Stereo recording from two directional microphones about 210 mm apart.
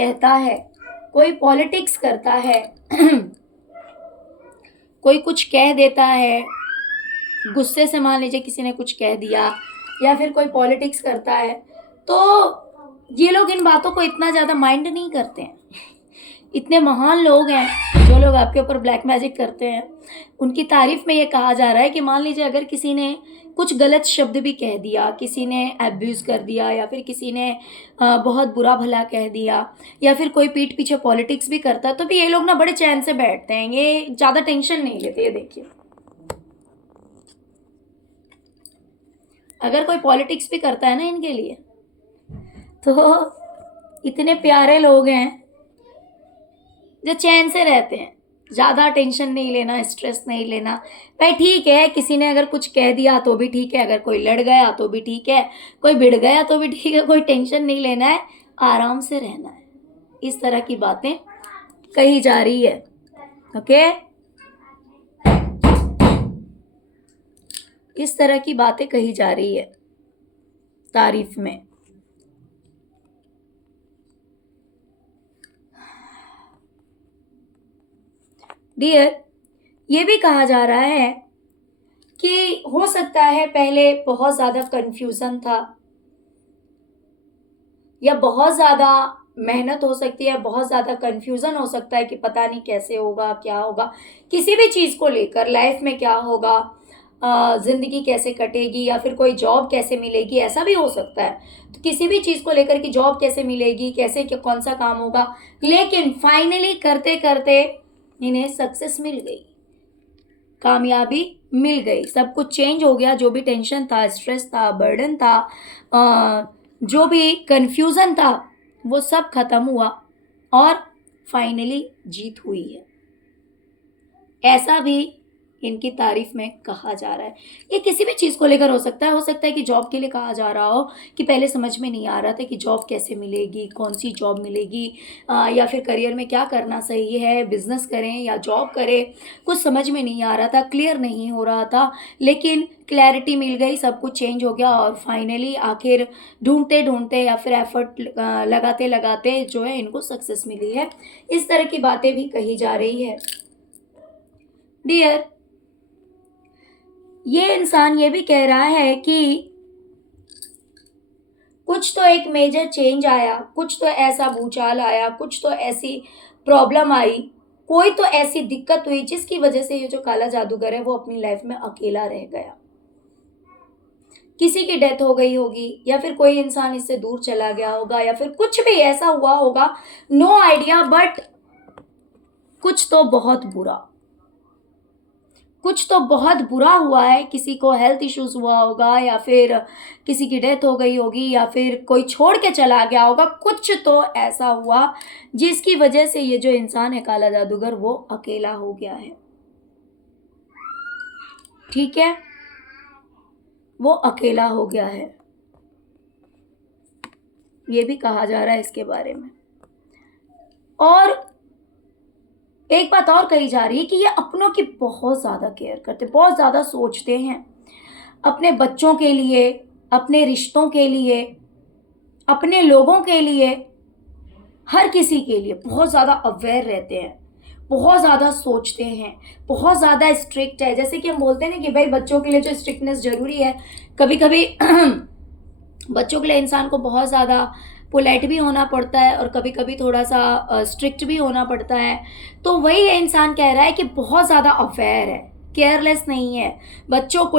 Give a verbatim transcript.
कहता है, कोई पॉलिटिक्स करता है, कोई कुछ कह देता है, गुस्से से मान लीजिए किसी ने कुछ कह दिया, या फिर कोई पॉलिटिक्स करता है, तो ये लोग इन बातों को इतना ज़्यादा माइंड नहीं करते हैं। इतने महान लोग हैं जो लोग आपके ऊपर ब्लैक मैजिक करते हैं, उनकी तारीफ में ये कहा जा रहा है कि मान लीजिए अगर किसी ने कुछ गलत शब्द भी कह दिया, किसी ने एब्यूज़ कर दिया, या फिर किसी ने बहुत बुरा भला कह दिया, या फिर कोई पीठ पीछे पॉलिटिक्स भी करता है, तो भी ये लोग ना बड़े चैन से बैठते हैं, ये ज़्यादा टेंशन नहीं लेते। ये देखिए, अगर कोई पॉलिटिक्स भी करता है ना इनके लिए, तो इतने प्यारे लोग हैं जो चैन से रहते हैं, ज़्यादा टेंशन नहीं लेना, स्ट्रेस नहीं लेना। भाई ठीक है, किसी ने अगर कुछ कह दिया तो भी ठीक है, अगर कोई लड़ गया तो भी ठीक है, कोई भिड़ गया तो भी ठीक है, कोई टेंशन नहीं लेना है, आराम से रहना है। इस तरह की बातें कही जा रही है। ओके, इस तरह की बातें कही जा रही है तारीफ में। डियर, ये भी कहा जा रहा है कि हो सकता है पहले बहुत ज़्यादा कंफ्यूजन था, या बहुत ज़्यादा मेहनत हो सकती है, बहुत ज़्यादा कंफ्यूजन हो सकता है कि पता नहीं कैसे होगा, क्या होगा, किसी भी चीज़ को लेकर, लाइफ में क्या होगा, ज़िंदगी कैसे कटेगी, या फिर कोई जॉब कैसे मिलेगी, ऐसा भी हो सकता है। तो किसी भी चीज़ को लेकर कि जॉब कैसे मिलेगी, कैसे कौन सा काम होगा, लेकिन फाइनली करते करते इन्हें सक्सेस मिल गई, कामयाबी मिल गई, सब कुछ चेंज हो गया। जो भी टेंशन था, स्ट्रेस था, बर्डन था, जो भी कंफ्यूजन था, वो सब खत्म हुआ और फाइनली जीत हुई है। ऐसा भी इनकी तारीफ में कहा जा रहा है। ये किसी भी चीज़ को लेकर हो सकता है। हो सकता है कि जॉब के लिए कहा जा रहा हो कि पहले समझ में नहीं आ रहा था कि जॉब कैसे मिलेगी, कौन सी जॉब मिलेगी, आ, या फिर करियर में क्या करना सही है, बिजनेस करें या जॉब करें, कुछ समझ में नहीं आ रहा था, क्लियर नहीं हो रहा था, लेकिन क्लैरिटी मिल गई, सब कुछ चेंज हो गया और फाइनली आखिर ढूंढते ढूंढते या फिर एफर्ट लगाते लगाते जो है इनको सक्सेस मिली है। इस तरह की बातें भी कही जा रही है। डियर, ये इंसान ये भी कह रहा है कि कुछ तो एक मेजर चेंज आया, कुछ तो ऐसा भूचाल आया, कुछ तो ऐसी प्रॉब्लम आई, कोई तो ऐसी दिक्कत हुई जिसकी वजह से ये जो काला जादूगर है वो अपनी लाइफ में अकेला रह गया। किसी की डेथ हो गई होगी, या फिर कोई इंसान इससे दूर चला गया होगा, या फिर कुछ भी ऐसा हुआ होगा, नो आइडिया, बट कुछ तो बहुत बुरा कुछ तो बहुत बुरा हुआ है। किसी को हेल्थ इश्यूज हुआ होगा, या फिर किसी की डेथ हो गई होगी, या फिर कोई छोड़ के चला गया होगा, कुछ तो ऐसा हुआ जिसकी वजह से ये जो इंसान है काला जादूगर वो अकेला हो गया है। ठीक है, वो अकेला हो गया है, ये भी कहा जा रहा है इसके बारे में। और एक बात और कही जा रही है कि ये अपनों की बहुत ज़्यादा केयर करते, बहुत ज़्यादा सोचते हैं अपने बच्चों के लिए, अपने रिश्तों के लिए, अपने लोगों के लिए, हर किसी के लिए बहुत ज़्यादा अवेयर रहते हैं, बहुत ज़्यादा सोचते हैं, बहुत ज़्यादा स्ट्रिक्ट है। जैसे कि हम बोलते हैं ना कि भाई बच्चों के लिए जो स्ट्रिक्टनेस ज़रूरी है, कभी कभी बच्चों के लिए इंसान को बहुत ज़्यादा पोलाइट भी होना पड़ता है और कभी कभी थोड़ा सा स्ट्रिक्ट भी होना पड़ता है। तो वही इंसान कह रहा है कि बहुत ज़्यादा अवेयर है, केयरलेस नहीं है, बच्चों को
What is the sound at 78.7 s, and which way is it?
A woman's voice, 45° left (ahead or behind).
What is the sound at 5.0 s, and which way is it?
A woman's voice, 35° left (ahead or behind).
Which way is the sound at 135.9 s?
35° left (ahead or behind).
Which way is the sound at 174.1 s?
45° left (ahead or behind).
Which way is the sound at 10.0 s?
55° left (ahead or behind).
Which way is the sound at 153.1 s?
30° left (ahead or behind).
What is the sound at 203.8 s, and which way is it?
A woman's voice, 50° left (ahead or behind).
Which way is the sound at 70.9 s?
50° left (ahead or behind).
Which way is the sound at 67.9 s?
50° left (ahead or behind).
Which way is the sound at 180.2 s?
50° left (ahead or behind).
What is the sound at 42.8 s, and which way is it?
A woman's voice, 50° left (ahead or behind).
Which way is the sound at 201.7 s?
50° left (ahead or behind).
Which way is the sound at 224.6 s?
50° left (ahead or behind).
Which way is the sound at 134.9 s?
40° left (ahead or behind).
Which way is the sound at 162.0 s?
50° left (ahead or behind).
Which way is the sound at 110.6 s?
40° left (ahead or behind).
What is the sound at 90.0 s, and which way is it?
A woman's voice, 40° left (ahead or behind).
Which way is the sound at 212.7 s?
50° left (ahead or behind).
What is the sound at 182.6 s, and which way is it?
A woman's voice, 45° left (ahead or behind).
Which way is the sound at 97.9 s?
40° left (ahead or behind).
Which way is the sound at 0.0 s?
45° left (ahead or behind).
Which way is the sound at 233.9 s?
30° left (ahead or behind).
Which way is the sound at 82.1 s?
50° left (ahead or behind).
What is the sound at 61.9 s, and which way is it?
A woman's voice, 50° left (ahead or behind).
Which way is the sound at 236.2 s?
40° left (ahead or behind).